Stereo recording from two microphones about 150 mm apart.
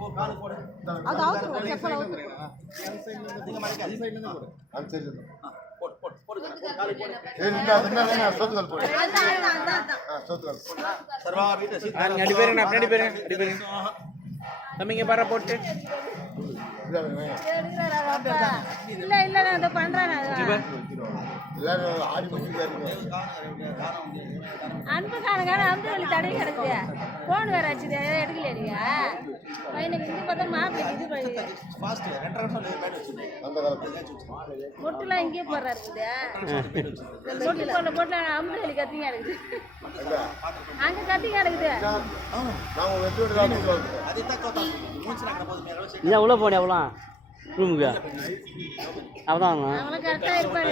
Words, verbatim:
అది అవసరం చెప్పాలి தம்பிங்க பாரு போட்டு இல்ல இல்ல நான் பண்றேன் எல்லாரும் ஆடி முடிச்சிருக்காங்க அன்பு காணங்க அன்பு வழி தடை கிடக்கு போன் வேற ஆச்சு எடுக்கலையா பையனுக்கு இது பார்த்தா மாப்பிள்ளை இது போய் ஃபாஸ்ட் ரெண்டரை நிமிஷம் பேட் வச்சிருந்தேன் அந்த காலத்துல மொட்டலாம் இங்கே போறா இருக்குது மொட்டு போல போட்ல அன்பு வழி கத்திங்க இருக்குது அங்க கத்திங்க இருக்குது நான் வெச்சு விடுறாங்க அது தக்கோதா மூஞ்சிராங்க போது மேல வச்சு நீ உள்ள போனே அவ்வளவு ரூமுக்கு அவதான் அவள கரெக்ட்டா இருப்பாரு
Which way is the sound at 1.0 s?
10° right (ahead or behind).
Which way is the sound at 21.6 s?
15° right (ahead or behind).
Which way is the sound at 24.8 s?
5° right (ahead or behind).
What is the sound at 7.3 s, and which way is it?
Speech, 15° right (ahead or behind).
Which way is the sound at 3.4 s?
15° right (ahead or behind).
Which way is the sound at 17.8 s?
15° right (ahead or behind).